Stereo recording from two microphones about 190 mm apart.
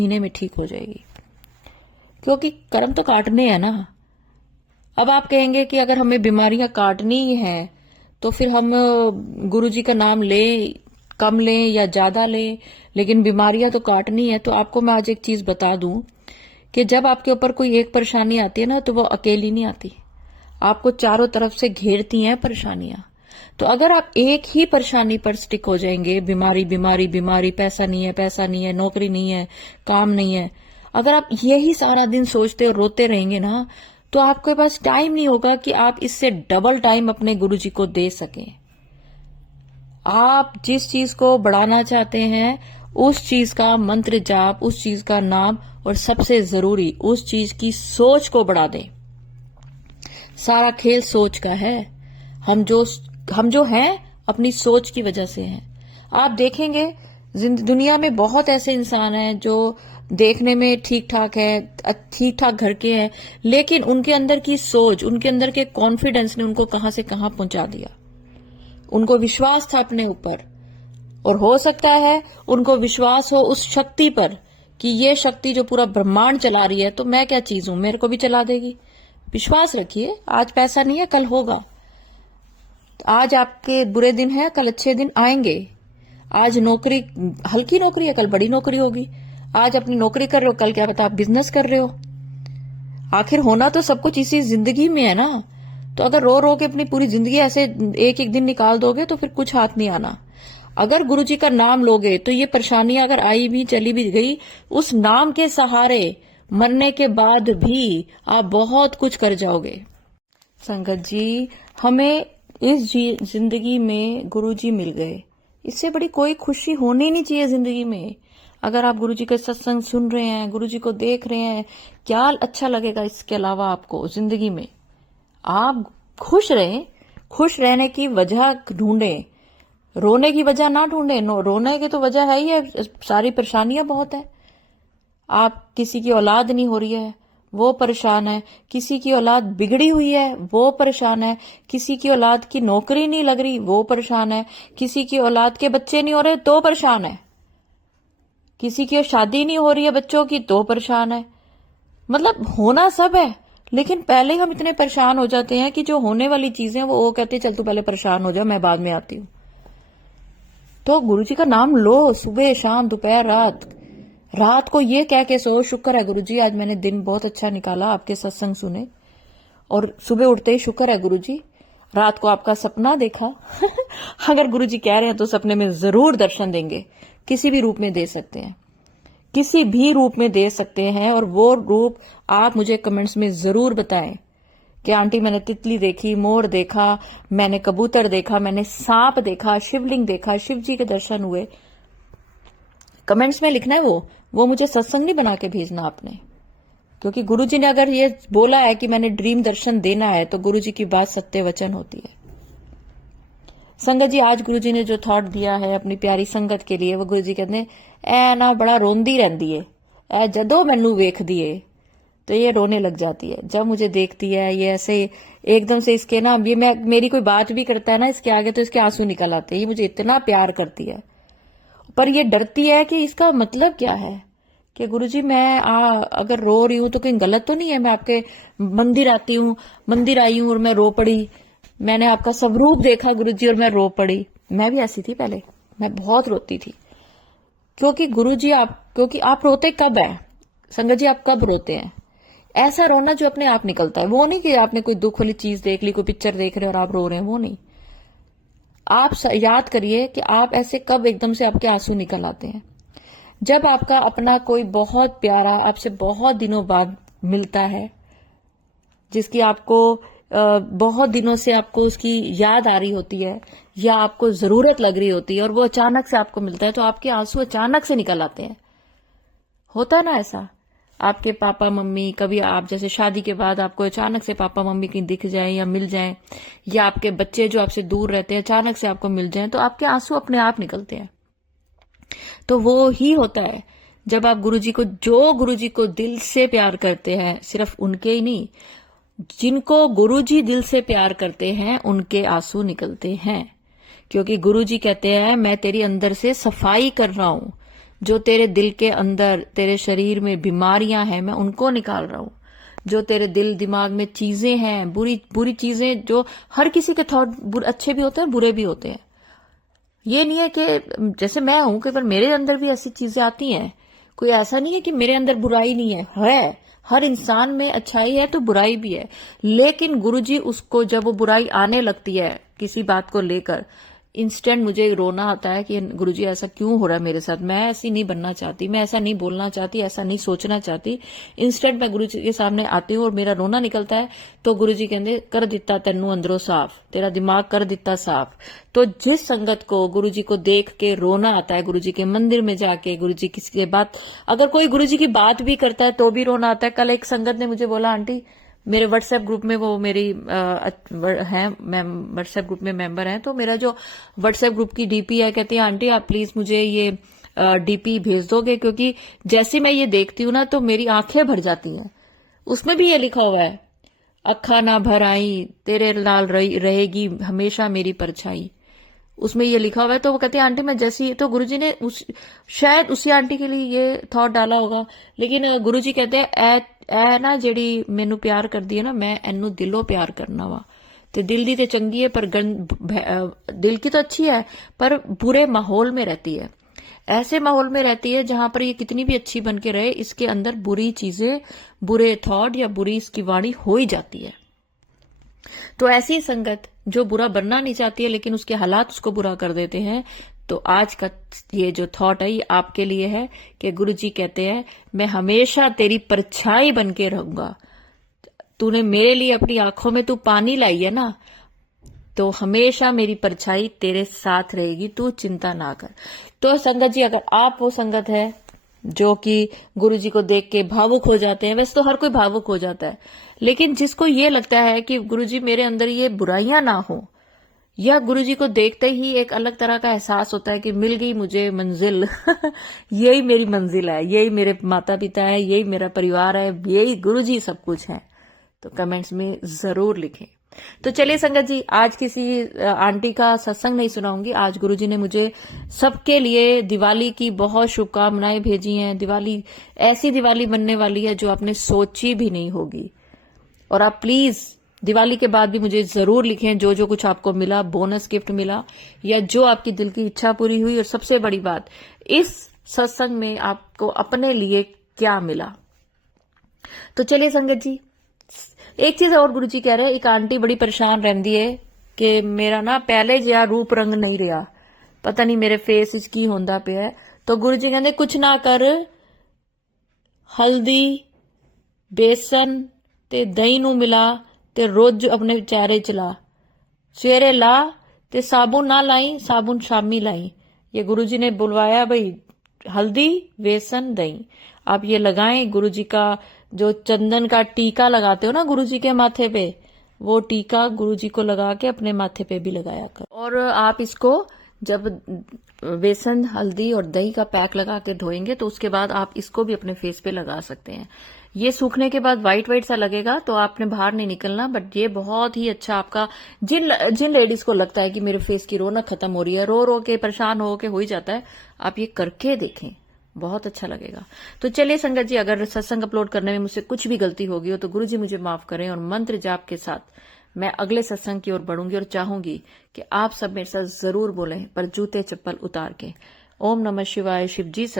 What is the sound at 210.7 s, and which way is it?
A woman's voice, 50° left (ahead or behind).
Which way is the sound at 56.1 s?
25° left (ahead or behind).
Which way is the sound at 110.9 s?
40° left (ahead or behind).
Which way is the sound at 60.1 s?
45° left (ahead or behind).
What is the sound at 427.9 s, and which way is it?
Speech, 30° left (ahead or behind).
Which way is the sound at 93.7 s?
45° left (ahead or behind).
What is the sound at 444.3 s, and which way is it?
A woman's voice, 15° left (ahead or behind).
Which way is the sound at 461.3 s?
Centre (ahead or behind).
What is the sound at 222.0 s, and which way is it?
Speech, 40° left (ahead or behind).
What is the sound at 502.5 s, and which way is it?
A woman's voice, 25° left (ahead or behind).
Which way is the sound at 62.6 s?
75° left (ahead or behind).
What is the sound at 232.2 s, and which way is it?
A woman's voice, 35° left (ahead or behind).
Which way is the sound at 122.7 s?
10° right (ahead or behind).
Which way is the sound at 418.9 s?
50° left (ahead or behind).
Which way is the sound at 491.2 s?
15° left (ahead or behind).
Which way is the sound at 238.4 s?
55° left (ahead or behind).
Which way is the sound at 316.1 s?
10° left (ahead or behind).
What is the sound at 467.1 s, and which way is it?
A woman's voice, 20° left (ahead or behind).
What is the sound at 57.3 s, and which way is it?
Speech, 45° left (ahead or behind).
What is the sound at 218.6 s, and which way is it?
Speech, 55° left (ahead or behind).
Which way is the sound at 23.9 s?
50° left (ahead or behind).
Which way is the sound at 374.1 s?
20° left (ahead or behind).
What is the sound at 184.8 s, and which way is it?
A woman's voice, 35° left (ahead or behind).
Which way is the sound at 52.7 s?
25° left (ahead or behind).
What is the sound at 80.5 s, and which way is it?
Speech, 55° left (ahead or behind).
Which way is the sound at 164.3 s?
40° left (ahead or behind).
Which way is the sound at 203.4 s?
30° left (ahead or behind).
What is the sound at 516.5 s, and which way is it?
A woman's voice, 10° left (ahead or behind).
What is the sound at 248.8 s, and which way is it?
A woman's voice, 50° left (ahead or behind).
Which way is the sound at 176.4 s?
35° left (ahead or behind).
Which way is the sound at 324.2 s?
25° left (ahead or behind).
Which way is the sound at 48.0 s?
35° left (ahead or behind).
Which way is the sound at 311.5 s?
20° left (ahead or behind).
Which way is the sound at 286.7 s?
30° left (ahead or behind).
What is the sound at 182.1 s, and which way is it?
Speech, 20° left (ahead or behind).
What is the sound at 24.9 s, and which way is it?
Speech, 65° left (ahead or behind).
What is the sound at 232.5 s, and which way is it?
Speech, 60° left (ahead or behind).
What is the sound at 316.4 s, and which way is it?
A woman's voice, 20° left (ahead or behind).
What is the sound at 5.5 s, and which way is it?
Speech, 65° left (ahead or behind).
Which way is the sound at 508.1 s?
5° right (ahead or behind).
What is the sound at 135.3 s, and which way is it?
A woman's voice, 35° left (ahead or behind).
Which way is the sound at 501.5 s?
60° left (ahead or behind).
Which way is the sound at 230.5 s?
30° left (ahead or behind).